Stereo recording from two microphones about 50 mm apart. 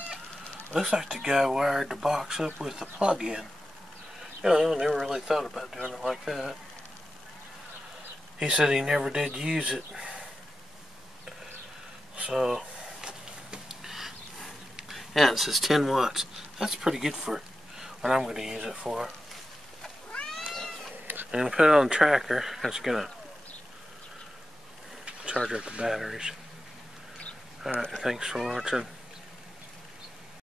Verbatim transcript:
Looks like the guy wired the box up with the plug-in. You know, I never really thought about doing it like that. He said he never did use it. So, yeah, it says ten watts. That's pretty good for what I'm going to use it for. I'm going to put it on the tracker. That's going to charge up the batteries. Alright, thanks for watching.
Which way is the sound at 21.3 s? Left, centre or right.
Centre.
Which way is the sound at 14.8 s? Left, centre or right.
Centre.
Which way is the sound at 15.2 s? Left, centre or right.
Centre.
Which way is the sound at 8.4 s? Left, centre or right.
Centre.